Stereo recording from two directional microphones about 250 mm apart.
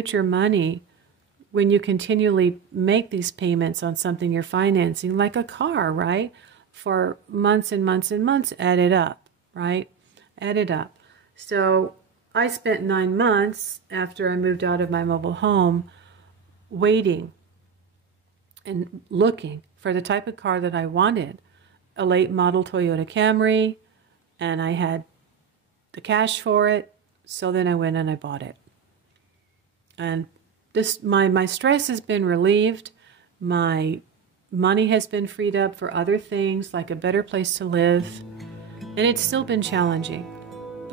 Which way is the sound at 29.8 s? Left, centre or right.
Right.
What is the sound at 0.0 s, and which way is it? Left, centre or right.
Speech, right.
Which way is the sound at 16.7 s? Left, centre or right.
Right.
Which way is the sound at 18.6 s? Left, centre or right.
Right.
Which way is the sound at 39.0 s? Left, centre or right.
Right.